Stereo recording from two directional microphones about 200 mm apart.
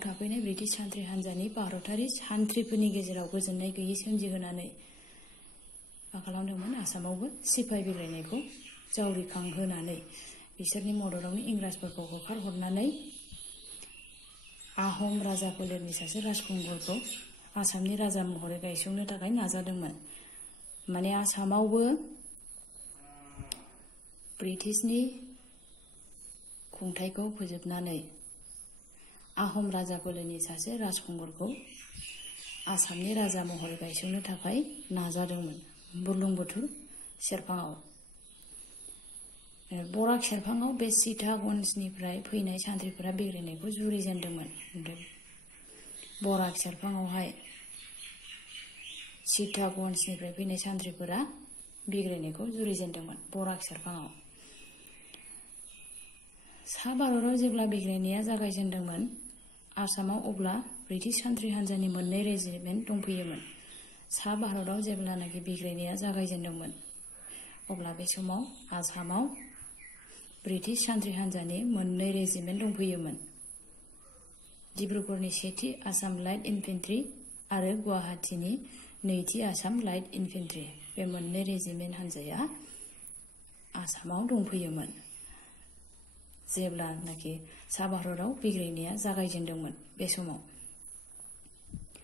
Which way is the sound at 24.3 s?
35° left (ahead or behind).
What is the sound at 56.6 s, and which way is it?
A woman's voice, 35° left (ahead or behind).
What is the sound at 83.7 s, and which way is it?
A woman's voice, 40° left (ahead or behind).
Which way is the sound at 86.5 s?
35° left (ahead or behind).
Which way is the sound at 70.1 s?
35° left (ahead or behind).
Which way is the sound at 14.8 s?
35° left (ahead or behind).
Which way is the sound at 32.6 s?
35° left (ahead or behind).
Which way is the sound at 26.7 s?
35° left (ahead or behind).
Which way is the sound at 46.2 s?
35° left (ahead or behind).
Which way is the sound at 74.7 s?
35° left (ahead or behind).